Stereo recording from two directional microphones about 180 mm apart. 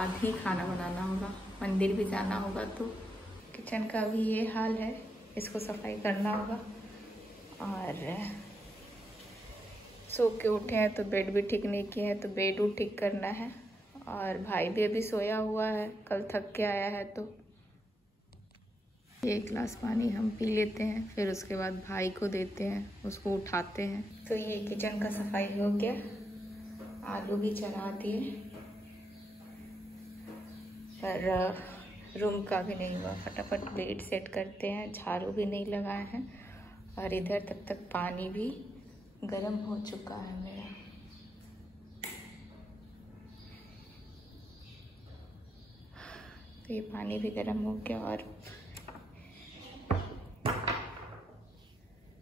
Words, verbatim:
बाद ही खाना बनाना होगा, मंदिर भी जाना होगा। तो किचन का भी ये हाल है, इसको सफाई करना होगा। और सो के उठे हैं तो बेड भी ठीक नहीं किए हैं, तो बेड भी ठीक करना है। और भाई भी अभी सोया हुआ है, कल थक के आया है। तो एक गिलास पानी हम पी लेते हैं, फिर उसके बाद भाई को देते हैं, उसको उठाते हैं। तो ये किचन का सफाई हो गया, आलू भी चढ़ा दिए, पर रूम का भी नहीं हुआ। फटाफट बेड सेट करते हैं, झाड़ू भी नहीं लगाए हैं। और इधर तब तक पानी भी गर्म हो चुका है मेरा। तो ये पानी भी गर्म हो गया। और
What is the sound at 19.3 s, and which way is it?
A woman's voice, 15° left (ahead or behind).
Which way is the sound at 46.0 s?
5° left (ahead or behind).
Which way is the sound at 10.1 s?
10° left (ahead or behind).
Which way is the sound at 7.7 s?
15° left (ahead or behind).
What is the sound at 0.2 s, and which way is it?
A woman's voice, 10° left (ahead or behind).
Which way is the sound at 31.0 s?
15° left (ahead or behind).